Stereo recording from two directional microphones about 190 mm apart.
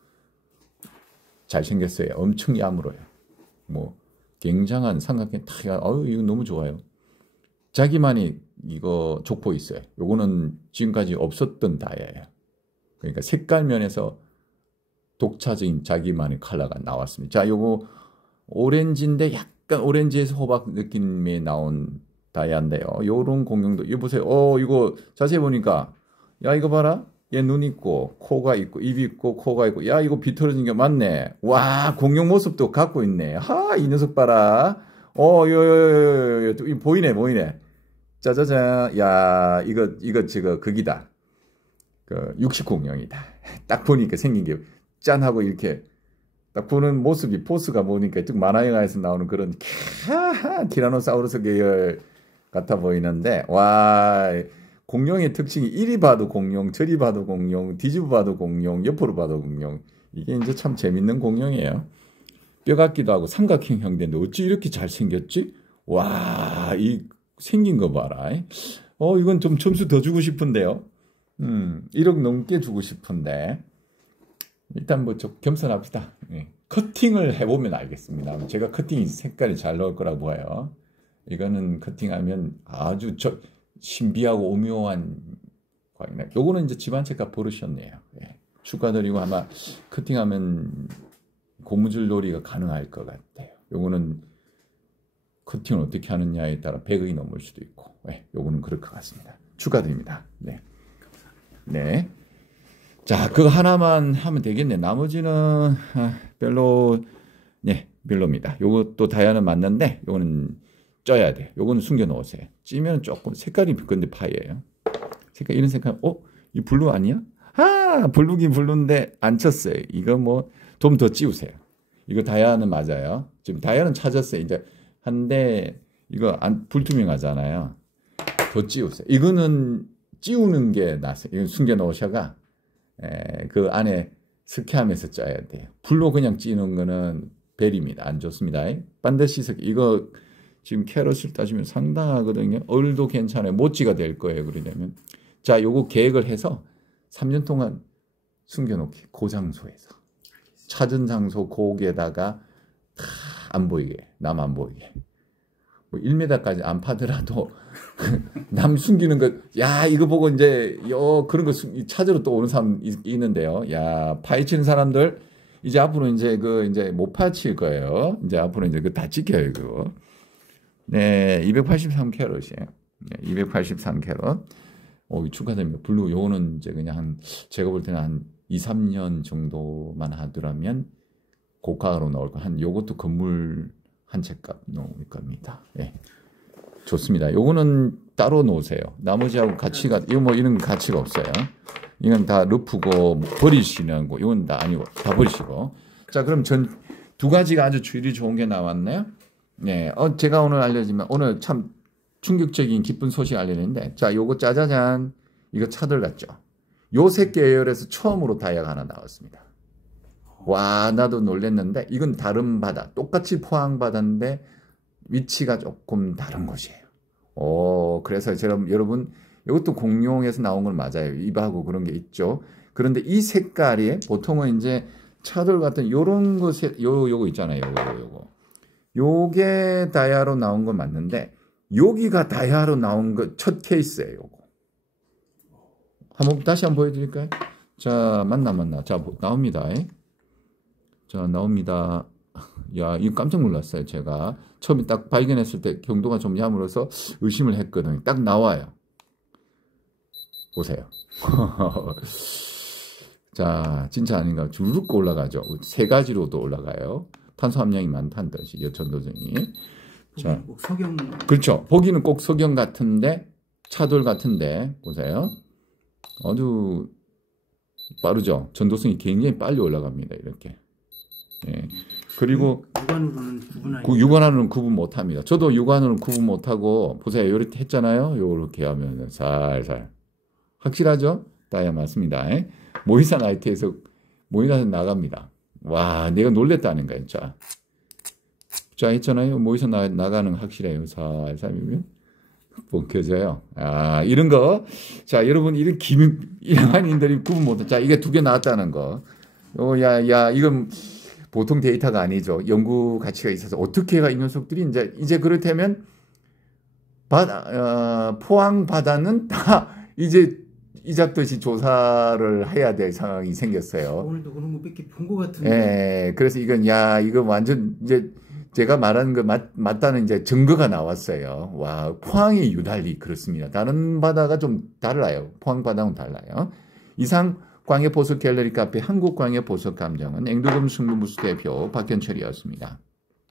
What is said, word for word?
잘생겼어요. 엄청 야물어요. 뭐 굉장한 삼각형 딱, 아유 이거 너무 좋아요. 자기만이 이거 족보 있어요. 요거는 지금까지 없었던 다이아예요. 그러니까 색깔 면에서 독차적인 자기만의 컬러가 나왔습니다. 자, 요거 오렌지인데 약간 오렌지에서 호박 느낌이 나온 다이아인데요. 요런 공룡도, 이거 보세요. 어, 이거 자세히 보니까, 야, 이거 봐라. 얘 눈 있고, 코가 있고, 입 있고, 코가 있고, 야, 이거 비틀어진 게 맞네. 와, 공룡 모습도 갖고 있네. 하, 이 녀석 봐라. 어, 요, 요, 요, 요, 요, 보이네, 보이네. 짜자잔. 야, 이거, 이거, 저거, 극이다. 그, 육식 공룡이다. 딱 보니까 생긴 게, 짠 하고 이렇게, 딱 보는 모습이, 포스가 보니까, 쭉 만화영화에서 나오는 그런, 캬, 티라노사우루스 계열 같아 보이는데, 와, 공룡의 특징이 이리 봐도 공룡, 저리 봐도 공룡, 뒤집어 봐도 공룡, 옆으로 봐도 공룡. 이게 이제 참 재밌는 공룡이에요. 뼈 같기도 하고 삼각형 형태인데 어찌 이렇게 잘생겼지? 와, 이 생긴 거 봐라. 어, 이건 좀 점수 더 주고 싶은데요. 음, 일억 넘게 주고 싶은데. 일단 뭐 좀 겸손합시다. 네. 커팅을 해보면 알겠습니다. 제가 커팅 색깔이 잘 나올 거라고 봐요. 이거는 커팅하면 아주 저, 신비하고 오묘한 광이네. 요거는 이제 집안책과 버릇이었네요. 예. 축하드리고 아마 커팅하면 고무줄 놀이가 가능할 것 같아요. 요거는 커팅을 어떻게 하느냐에 따라 백억이 넘을 수도 있고, 예. 요거는 그럴 것 같습니다. 축하드립니다. 네. 네. 자, 그거 하나만 하면 되겠네. 나머지는 아, 별로, 네, 별로입니다. 요것도 다이아는 맞는데, 요거는 쪄야 돼. 요거는 숨겨 놓으세요. 찌면 조금 색깔이 근데 파이에요. 색깔 이런 색깔. 어? 이 블루 아니야? 아, 블루긴 블루인데 안 쳤어요. 이거 뭐 좀 더 찌우세요. 이거 다이아는 맞아요. 지금 다이아는 찾았어요. 이제 한데 이거 안 불투명하잖아요. 더 찌우세요. 이거는 찌우는 게 낫어요. 이거 숨겨 놓으셔가 에, 그 안에 스키하면서 쪄야 돼요. 불로 그냥 찌는 거는 벨입니다. 안 좋습니다. 반드시 스키. 이거 지금 캐럿을 따지면 상당하거든요. 얼도 괜찮아요. 모찌가 될 거예요. 그러려면. 자, 요거 계획을 해서 삼 년 동안 숨겨놓기. 그 장소에서. 찾은 장소 거기에다가 다 안 보이게. 남 안 보이게. 뭐 일 미터까지 안 파더라도 남 숨기는 거. 야, 이거 보고 이제 요 그런 거 찾으러 또 오는 사람 있는데요. 야, 파헤치는 사람들 이제 앞으로 이제 그 이제 못 파헤칠 거예요. 이제 앞으로 이제 그 다 찍혀요, 그거. 네, 이백팔십삼 캐럿이에요. 네, 이백팔십삼 캐럿. 오, 축하드립니다. 블루, 요거는 이제 그냥 한, 제가 볼 때는 한 이, 삼 년 정도만 하더라면 고가로 나올 거. 한, 요것도 건물 한 채 값 나올 겁니다. 예. 좋습니다. 요거는 따로 놓으세요. 나머지하고 가치가, 이거 뭐 이런 가치가 없어요. 이건 다 러프고, 뭐 버리시는 거, 이건 다 아니고, 다 버리시고. 자, 그럼 전 두 가지가 아주 주율이 좋은 게 나왔네요. 네. 어, 제가 오늘 알려주면, 오늘 참, 충격적인 기쁜 소식 알려드렸는데, 자, 요거 짜자잔, 이거 차들 같죠? 요 세 계열에서 처음으로 다이아가 하나 나왔습니다. 와, 나도 놀랬는데, 이건 다른 바다, 똑같이 포항 바다인데 위치가 조금 다른 곳이에요. 오, 그래서 제가 여러분, 이것도 공룡에서 나온 건 맞아요. 입하고 그런 게 있죠. 그런데 이 색깔이 보통은 이제 차들 같은 요런 것에, 요, 요거 있잖아요. 요거, 요거. 요게 다이아로 나온 건 맞는데, 여기가 다이아로 나온 거 첫 케이스예요. 요거. 한번 다시 한번 보여드릴까요? 자, 맞나 맞나. 자, 나옵니다. 자, 나옵니다. 야, 이거 깜짝 놀랐어요. 제가 처음에 딱 발견했을 때 경도가 좀 야물어서 의심을 했거든요. 딱 나와요. 보세요. 자, 진짜 아닌가. 주르륵 올라가죠. 세 가지로도 올라가요. 탄소 함량이 많다는 뜻이 여천도전이. 자, 꼭 석영. 그렇죠. 보기는 꼭 석영 같은데, 차돌 같은데, 보세요. 아주 빠르죠. 전도성이 굉장히 빨리 올라갑니다. 이렇게. 예. 그리고 육안으로는 구분 구, 육안으로는 구분 못합니다. 저도 육안으로는 구분 못하고 보세요. 이렇게 했잖아요. 요렇게 하면 살살. 확실하죠? 다이아 맞습니다. 예? 모이산 아이티에서 모이산 나갑니다. 와, 내가 놀랬다는 거예요. 자. 자, 했잖아요. 모이서 나, 나가는 확실해요. 살살이면 벗겨져요. 아, 이런 거. 자, 여러분, 이런 기밀, 일반인들이 구분 못해. 자, 이게 두 개 나왔다는 거. 어, 야, 야, 이건 보통 데이터가 아니죠. 연구 가치가 있어서 어떻게 해가 이 녀석들이 이제, 이제 그렇다면, 바다, 어, 포항 바다는 다 이제 이잡듯이 조사를 해야 될 상황이 생겼어요. 오늘도 그런 거 몇 개 본 것 같은데. 예, 그래서 이건, 야, 이거 완전 이제, 제가 말하는 거 맞, 맞다는 이제 증거가 나왔어요. 와, 포항이 유달리 그렇습니다. 다른 바다가 좀 달라요. 포항 바다는 달라요. 이상 광해보석 갤러리 카페 한국광해보석 감정은 앵두금 승부부스 대표 박현철이었습니다.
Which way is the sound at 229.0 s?
15° right (ahead or behind).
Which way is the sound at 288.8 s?
35° right (ahead or behind).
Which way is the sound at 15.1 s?
30° right (ahead or behind).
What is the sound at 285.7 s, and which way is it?
Speech, 30° right (ahead or behind).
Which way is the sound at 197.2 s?
35° right (ahead or behind).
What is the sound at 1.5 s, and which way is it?
Speech, 25° right (ahead or behind).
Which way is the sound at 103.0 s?
35° right (ahead or behind).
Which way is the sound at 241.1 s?
30° right (ahead or behind).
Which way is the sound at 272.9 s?
10° left (ahead or behind).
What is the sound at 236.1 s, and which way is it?
Speech, 10° right (ahead or behind).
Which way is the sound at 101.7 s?
20° right (ahead or behind).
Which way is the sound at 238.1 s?
25° right (ahead or behind).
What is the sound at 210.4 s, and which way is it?
A man's voice, 20° right (ahead or behind).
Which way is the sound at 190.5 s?
25° right (ahead or behind).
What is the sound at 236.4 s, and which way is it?
Speech, 25° right (ahead or behind).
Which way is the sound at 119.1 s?
35° right (ahead or behind).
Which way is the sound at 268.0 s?
30° right (ahead or behind).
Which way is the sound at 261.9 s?
25° right (ahead or behind).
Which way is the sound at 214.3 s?
20° right (ahead or behind).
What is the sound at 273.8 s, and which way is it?
Speech, 35° right (ahead or behind).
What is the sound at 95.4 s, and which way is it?
Speech, 25° right (ahead or behind).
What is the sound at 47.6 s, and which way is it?
Speech, 20° right (ahead or behind).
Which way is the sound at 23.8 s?
25° right (ahead or behind).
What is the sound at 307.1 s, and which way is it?
Speech, 15° right (ahead or behind).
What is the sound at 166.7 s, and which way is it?
Speech, 25° right (ahead or behind).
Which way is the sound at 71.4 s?
20° right (ahead or behind).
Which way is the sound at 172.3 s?
15° right (ahead or behind).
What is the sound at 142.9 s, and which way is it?
Speech, 35° right (ahead or behind).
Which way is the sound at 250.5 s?
25° right (ahead or behind).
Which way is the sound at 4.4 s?
25° right (ahead or behind).